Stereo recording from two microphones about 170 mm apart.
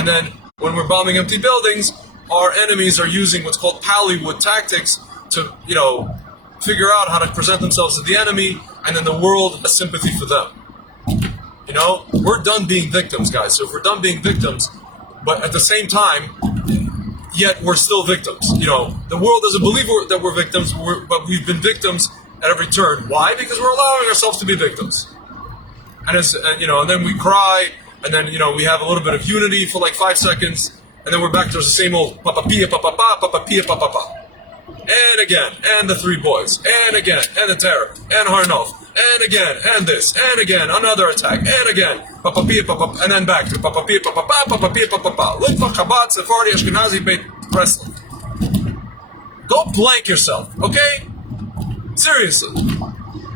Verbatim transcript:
And then when we're bombing empty buildings, our enemies are using what's called Pallywood tactics to, you know, figure out how to present themselves to the enemy, and then the world has sympathy for them. You know, we're done being victims, guys. So if we're done being victims, but at the same time, yet we're still victims. You know, the world doesn't believe we're, that we're victims, we're, but we've been victims at every turn. Why? Because we're allowing ourselves to be victims. And it's, and, you know, and then we cry, and then, you know, we have a little bit of unity for like five seconds, and then we're back to the same old papa-pia, papa-pa, papa-pia, papa-pa. And again, and the three boys, and again, and the terror, and Harnov, and again, and this, and again, another attack, and again, papa-pia, papa, and then back to papa-pia, papa-pa, papa-pia, papa-pa. Litva, Chabad, Sephardi, Ashkenazi, Beit Breslov. Go blank yourself, okay? Seriously.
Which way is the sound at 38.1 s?
15° right (ahead or behind).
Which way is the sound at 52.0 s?
15° right (ahead or behind).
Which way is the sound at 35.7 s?
15° right (ahead or behind).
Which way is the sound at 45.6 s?
15° right (ahead or behind).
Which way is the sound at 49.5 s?
15° right (ahead or behind).